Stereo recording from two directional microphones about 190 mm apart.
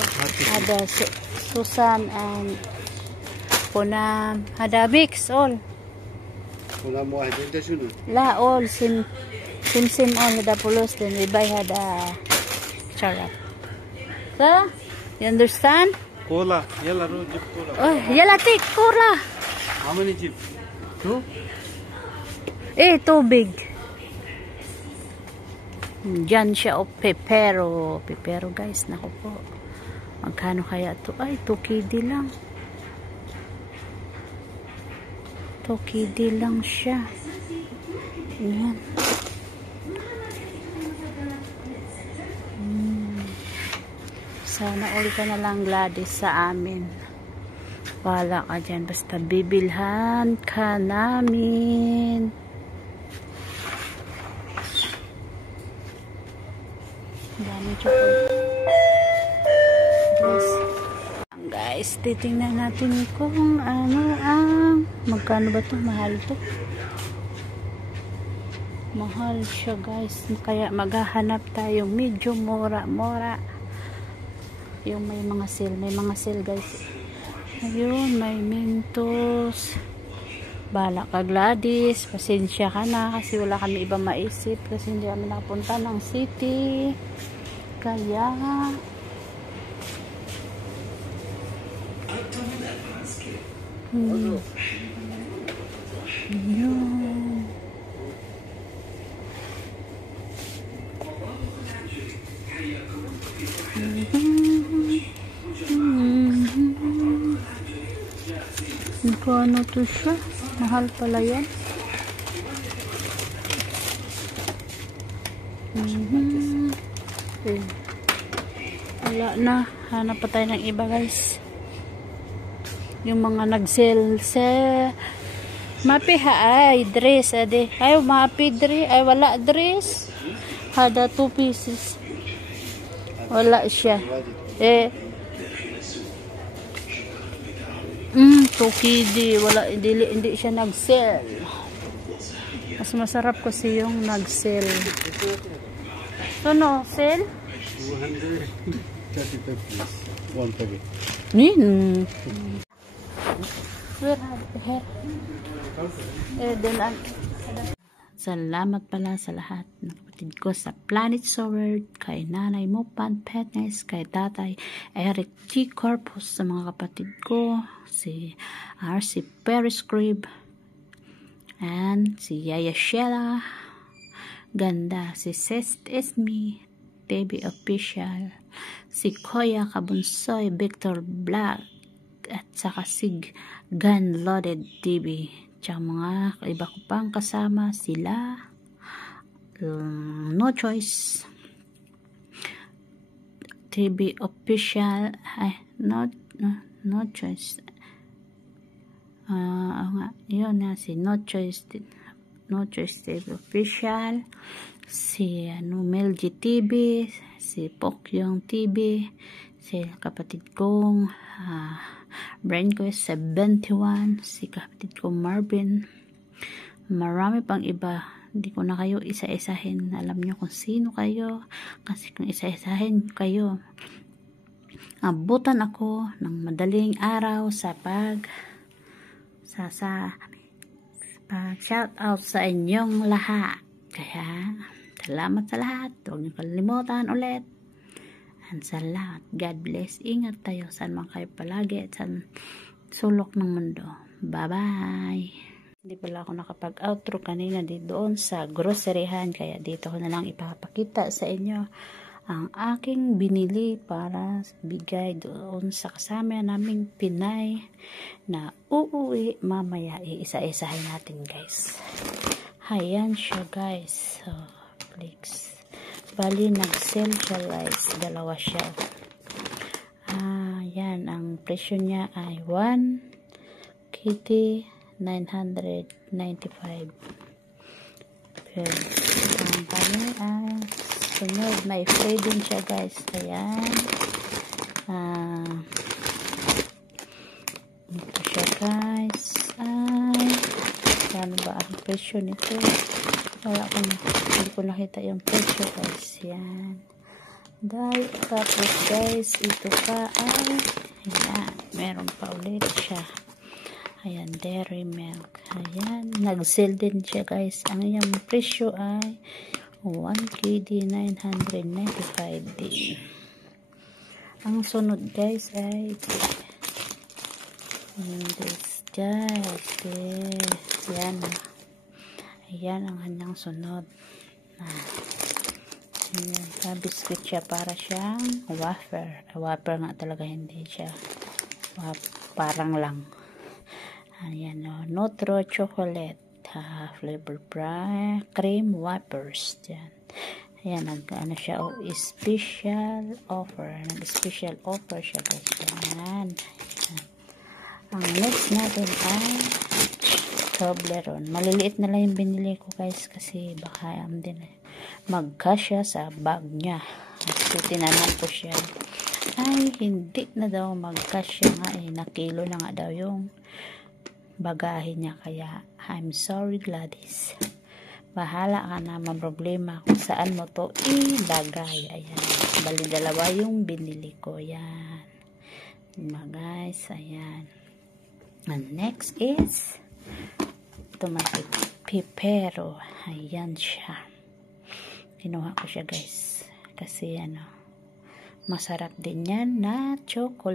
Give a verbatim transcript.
Ada Su Susan and Punam. Ada mix all. Punam واحد انت شنو؟ لا all sim sim sim all هذا بولوس then we buy هذا شراب. So you understand? Cola. يلا روح جيب cola. Oh يلا take cola. How many jeep? Two? Eh too big. Diyan siya o pepero. Pepero guys, nako po. Magkano kaya to? Ay, two K D lang. two K D lang siya. Ayan. Hmm. Sana all ka na lang Gladys sa amin. Wala ka dyan. Basta bibilhan ka namin. Dami chocolate. Yes. Guys, titingnan natin kung ano ang magkano ba to? Mahal to. Mahal siya guys. Kaya maghahanap tayo medyo mura-mura. Yung may mga sale. May mga sale guys. Ayun, may Mentos. Bala ka Gladys. Pasensya ka na kasi wala kami iba maisip. Kasi hindi kami nakapunta ng city. Kaya Hmm. Yun. Ano to siya? Mahal pala yan. Mm-hmm. Okay. Wala na. Hanap pa tayo ng iba guys. Yung mga nag-sell sa mapiha ay dress ade. Ay mapi dress ay wala dress. Ada two pieces. Wala siya. Eh Mm, two K D wala hindi, hindi siya nag-sell. Mas masarap kasi yung nag-sell. So no, sell? two hundred thirty-five please. One packet. Nin. Where have here? Eh, then I... Salamat pala sa lahat ng kapatid ko sa Planet Sword, kay Nanay Mopan Petnes, kay Tatay Eric G. Corpus, sa mga kapatid ko, si R C Periscribe, and si Yaya Sheila Ganda, si Sest Esme, Baby Official, si Koya Kabunsoy, Victor Black, at saka si Gun Loaded T V. Tsaka mga iba ko pang kasama sila um, No Choice T V Official ay, no, no, no Choice Uh, nga, yun na, si No Choice, No Choice T V Official, si ano, Mel G T V, si Pokyong T V, si kapatid kong uh, BrainQuest seventy-one, si kapatid kong Marvin, marami pang iba. Hindi ko na kayo isa-isahin. Alam nyo kung sino kayo, kasi kung isa-isahin kayo, abutan ako ng madaling araw sa pag sa sa pag shout out sa inyong lahat. Kaya salamat sa lahat. Huwag niyo kalimutan ulit. And salamat. God bless. Ingat tayo saan man kayo palagi at saan sulok ng mundo. Bye bye. Hindi pala ako nakapag-outro kanina dito doon sa groceryhan, kaya dito ko na lang ipapakita sa inyo ang aking binili para bigay doon sa kasama naming Pinay na uuwi mamaya. Iisa-isahin natin guys. Ayan siya guys. So, please. Bali nag-centralize. Dalawa siya. Ah, yan. Ang presyo niya ay one kitty nine hundred ninety-five. Okay. Ang kanya ay sunod. May free din siya guys. Ayan. Ah, ito siya guys. Ay, ano ba ang presyo nito? Wala ko na. Hindi ko nakita yung presyo guys. Yan. Dahil tapos guys, ito pa ay ayan. Meron pa ulit siya. Ayan, dairy milk. Ayan, nag-sale din siya guys. Ang iyang presyo ay one kitty nine hundred ninety-five din. Ang sunod guys ay this guys. This. Ayan. Ayan ang kanyang sunod. Ayan, sa biscuit siya para siyang wafer. Wafer nga talaga, hindi siya. Parang lang. Ayan, no, Nutro chocolate uh, flavor cream wafers. Ayan, ayan nag, ano siya, oh, special offer. Nag-special offer siya guys. Ayan. Ayan. Ang next natin ay Toblerone. Maliliit na lang yung binili ko guys, kasi baka um, din eh, magkasya sa bag niya. So, tinanan ko siya. Ay, hindi na daw magkasya nga eh. Nakilo na nga daw yung bagahin niya, kaya I'm sorry Gladys, bahala ka na, maproblema kung saan mo to ilagay. Ayan, bali dalawa yung binili ko. Yan mga guys. Ayan, and next is tomato pipero. Ayan siya, kinuha ko siya guys kasi ano, masarap din yan na chocolate.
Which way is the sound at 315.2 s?
10° right (ahead or behind).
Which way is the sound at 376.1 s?
Centre (ahead or behind).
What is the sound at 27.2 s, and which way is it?
Speech, 20° right (ahead or behind).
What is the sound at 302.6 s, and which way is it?
Speech, centre (ahead or behind).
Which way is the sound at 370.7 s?
20° right (ahead or behind).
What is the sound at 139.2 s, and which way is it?
Speech, centre (ahead or behind).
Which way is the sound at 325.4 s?
20° right (ahead or behind).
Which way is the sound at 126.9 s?
Centre (ahead or behind).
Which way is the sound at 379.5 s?
10° right (ahead or behind).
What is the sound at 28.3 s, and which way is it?
Speech, 5° right (ahead or behind).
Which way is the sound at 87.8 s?
15° right (ahead or behind).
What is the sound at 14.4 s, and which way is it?
Speech, 30° left (ahead or behind).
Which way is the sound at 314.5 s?
10° right (ahead or behind).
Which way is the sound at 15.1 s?
15° left (ahead or behind).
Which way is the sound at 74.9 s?
20° right (ahead or behind).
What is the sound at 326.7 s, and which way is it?
Speech, 5° right (ahead or behind).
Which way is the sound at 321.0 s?
Centre (ahead or behind).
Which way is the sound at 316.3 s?
30° right (ahead or behind).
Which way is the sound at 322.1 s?
Centre (ahead or behind).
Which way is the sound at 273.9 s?
5° right (ahead or behind).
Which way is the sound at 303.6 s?
Centre (ahead or behind).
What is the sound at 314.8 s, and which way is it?
Speech, 5° left (ahead or behind).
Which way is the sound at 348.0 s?
40° right (ahead or behind).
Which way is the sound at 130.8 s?
20° right (ahead or behind).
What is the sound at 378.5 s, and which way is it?
Speech, centre (ahead or behind).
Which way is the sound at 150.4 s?
45° right (ahead or behind).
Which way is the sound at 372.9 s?
Centre (ahead or behind).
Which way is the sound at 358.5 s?
25° right (ahead or behind).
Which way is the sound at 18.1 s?
15° right (ahead or behind).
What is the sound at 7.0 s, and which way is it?
Speech, 50° right (ahead or behind).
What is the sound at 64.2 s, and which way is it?
A woman's voice, 15° right (ahead or behind).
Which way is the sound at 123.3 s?
Centre (ahead or behind).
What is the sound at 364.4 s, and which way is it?
Speech, centre (ahead or behind).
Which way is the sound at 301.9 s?
10° left (ahead or behind).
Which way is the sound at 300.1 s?
30° right (ahead or behind).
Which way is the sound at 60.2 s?
15° right (ahead or behind).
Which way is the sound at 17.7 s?
Centre (ahead or behind).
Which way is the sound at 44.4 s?
15° right (ahead or behind).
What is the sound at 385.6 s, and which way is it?
Speech, 5° right (ahead or behind).